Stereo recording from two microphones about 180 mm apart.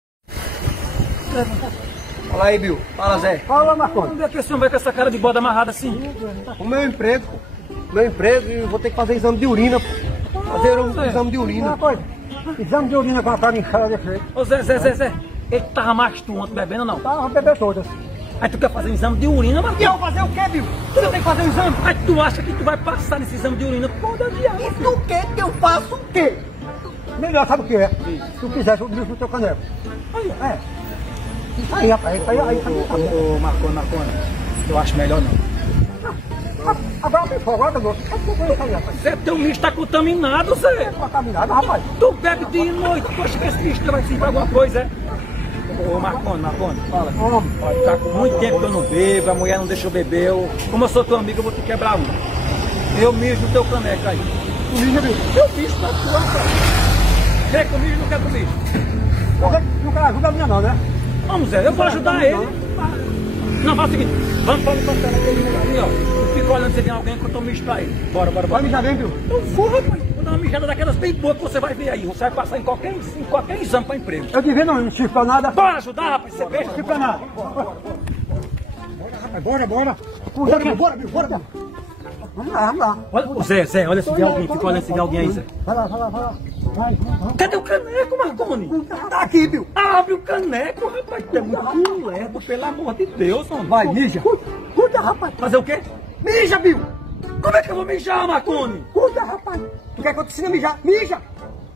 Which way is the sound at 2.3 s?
5° right (ahead or behind).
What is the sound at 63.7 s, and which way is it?
Speech, centre (ahead or behind).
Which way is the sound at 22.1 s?
Centre (ahead or behind).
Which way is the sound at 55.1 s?
35° right (ahead or behind).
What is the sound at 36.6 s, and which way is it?
Speech, 5° left (ahead or behind).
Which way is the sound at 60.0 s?
10° left (ahead or behind).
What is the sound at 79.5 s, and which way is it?
Music, 60° right (ahead or behind).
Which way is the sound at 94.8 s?
20° left (ahead or behind).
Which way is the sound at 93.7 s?
15° right (ahead or behind).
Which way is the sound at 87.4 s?
5° right (ahead or behind).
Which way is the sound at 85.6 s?
20° left (ahead or behind).